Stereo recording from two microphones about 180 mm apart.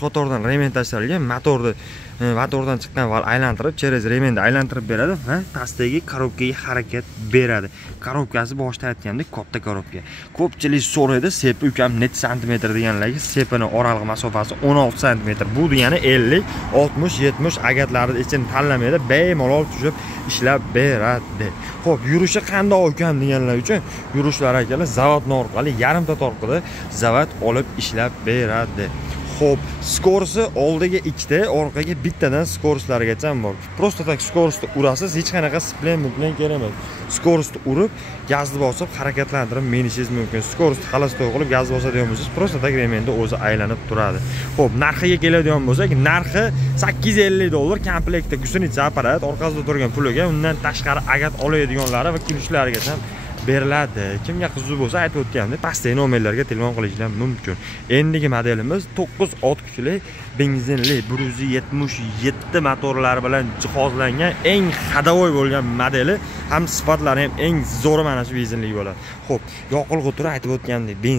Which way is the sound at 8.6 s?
5° right (ahead or behind).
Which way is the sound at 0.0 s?
5° right (ahead or behind).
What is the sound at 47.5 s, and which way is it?
Speech, 5° right (ahead or behind).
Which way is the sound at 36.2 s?
30° right (ahead or behind).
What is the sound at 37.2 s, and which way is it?
Speech, centre (ahead or behind).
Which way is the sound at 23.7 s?
5° right (ahead or behind).